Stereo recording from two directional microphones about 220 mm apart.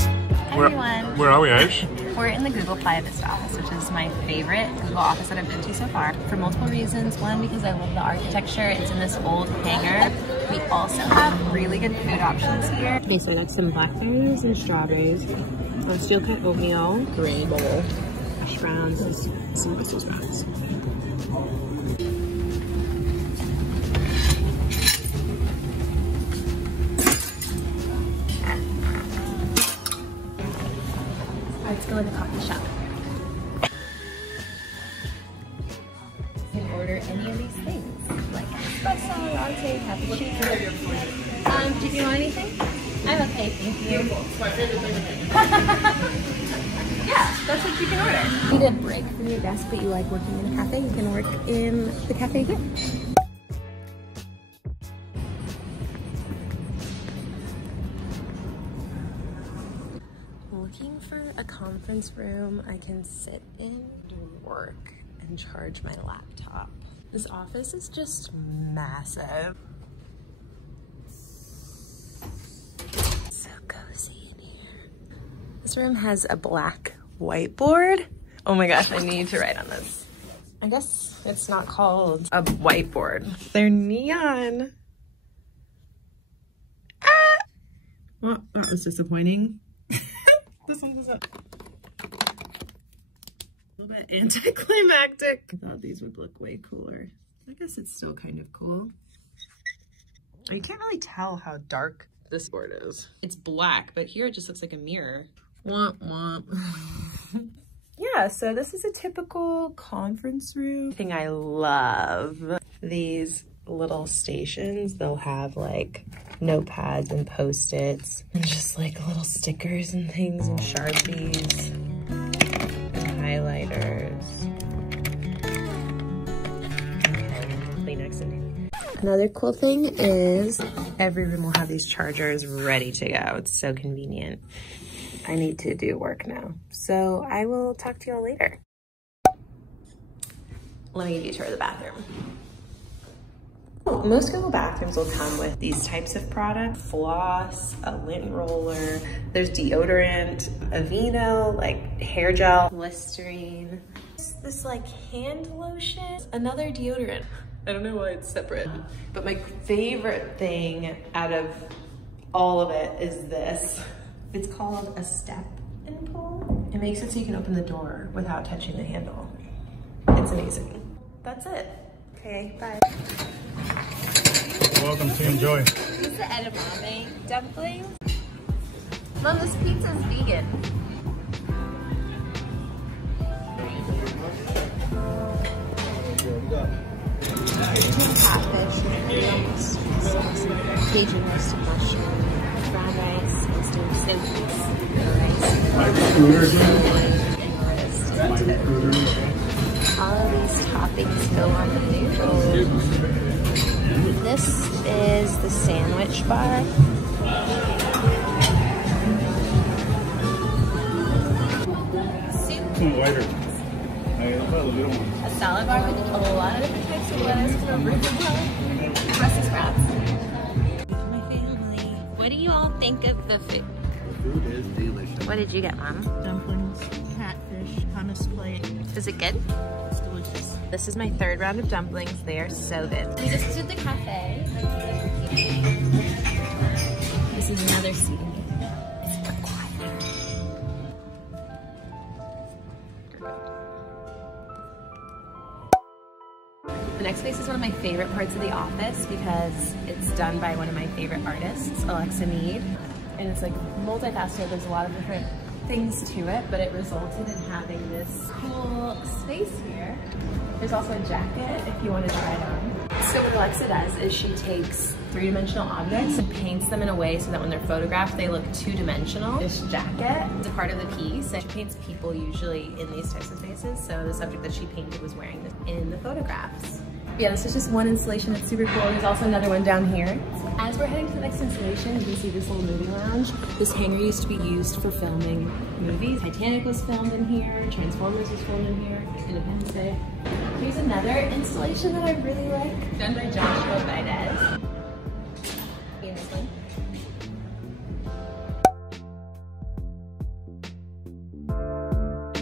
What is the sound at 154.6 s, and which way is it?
A woman's voice, 10° left (ahead or behind).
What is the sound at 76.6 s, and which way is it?
A woman's voice, 10° left (ahead or behind).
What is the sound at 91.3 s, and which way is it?
Computer keyboard, 20° left (ahead or behind).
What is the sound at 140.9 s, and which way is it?
A woman's voice, centre (ahead or behind).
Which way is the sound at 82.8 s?
5° left (ahead or behind).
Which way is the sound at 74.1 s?
20° left (ahead or behind).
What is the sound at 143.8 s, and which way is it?
A woman's voice, 15° left (ahead or behind).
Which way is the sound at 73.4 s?
10° left (ahead or behind).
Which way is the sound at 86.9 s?
5° right (ahead or behind).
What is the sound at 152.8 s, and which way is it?
A woman's voice, centre (ahead or behind).